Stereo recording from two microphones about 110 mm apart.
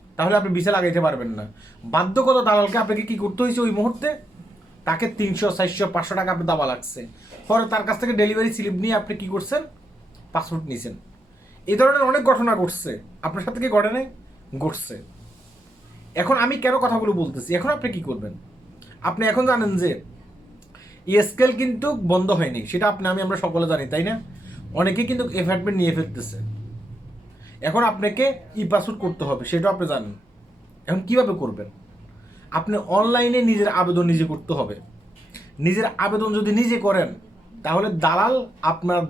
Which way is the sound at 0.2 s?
25° left (ahead or behind).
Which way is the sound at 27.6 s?
20° left (ahead or behind).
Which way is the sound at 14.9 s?
10° left (ahead or behind).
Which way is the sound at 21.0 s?
20° left (ahead or behind).